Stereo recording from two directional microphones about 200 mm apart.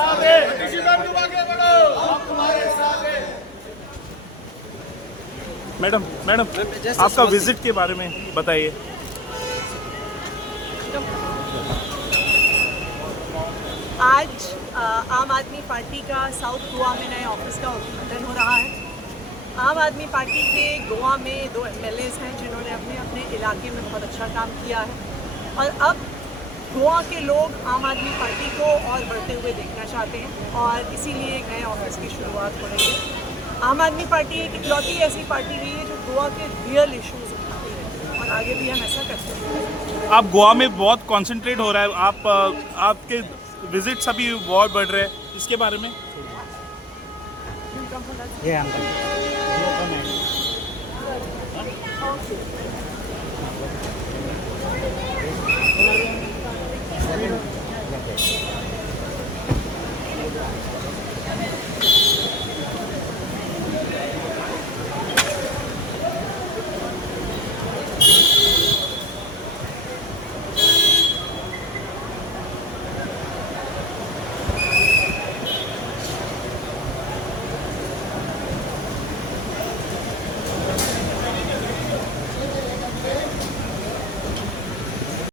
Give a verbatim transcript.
Madam madam आपका visit के बारे में बताइए। आज आम आदमी पार्टी का साउथ गोवा में नए ऑफिस का उद्घाटन हो रहा है। आम आदमी पार्टी के गोवा में दो एम एल एज़ हैं जिन्होंने अपने अपने इलाके में बहुत अच्छा काम किया है और अब गोवा के लोग आम आदमी पार्टी को और बढ़ते हुए देखना चाहते हैं और इसीलिए एक नए ऑफिस की शुरुआत हो रही है। आम आदमी पार्टी एक इकलौती ऐसी पार्टी रही है जो गोवा के रियल इश्यूज उठाती है और आगे भी हम ऐसा करते हैं। आप गोवा में बहुत कॉन्सेंट्रेट हो रहा है, आप आपके विजिट्स अभी बहुत बढ़ रहे हैं, इसके बारे में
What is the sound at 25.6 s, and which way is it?
A man's voice, centre (ahead or behind).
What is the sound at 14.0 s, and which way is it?
Speech, centre (ahead or behind).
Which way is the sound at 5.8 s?
20° left (ahead or behind).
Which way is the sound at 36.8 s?
Centre (ahead or behind).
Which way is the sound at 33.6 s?
Centre (ahead or behind).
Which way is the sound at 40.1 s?
5° right (ahead or behind).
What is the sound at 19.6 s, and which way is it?
Speech, centre (ahead or behind).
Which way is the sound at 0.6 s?
55° left (ahead or behind).